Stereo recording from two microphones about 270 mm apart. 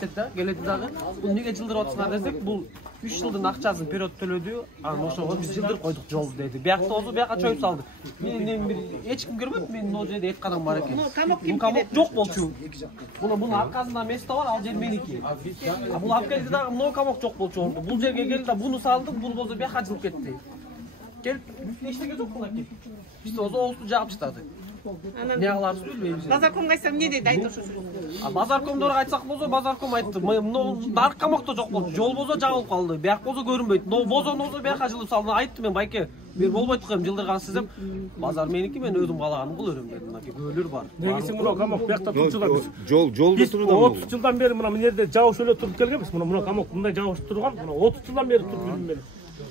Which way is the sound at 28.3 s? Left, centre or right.
Centre.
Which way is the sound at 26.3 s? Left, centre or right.
Right.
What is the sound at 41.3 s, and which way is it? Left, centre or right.
Speech, centre.